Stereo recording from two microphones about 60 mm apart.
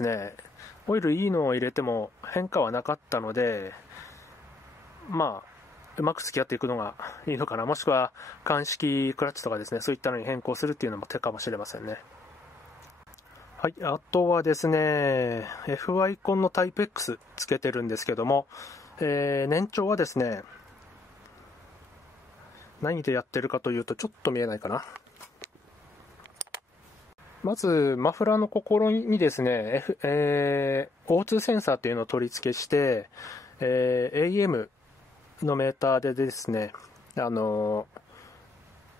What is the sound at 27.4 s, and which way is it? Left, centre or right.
Speech, left.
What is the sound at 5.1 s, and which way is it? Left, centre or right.
Speech, left.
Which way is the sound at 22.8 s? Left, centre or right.
Left.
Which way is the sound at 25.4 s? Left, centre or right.
Right.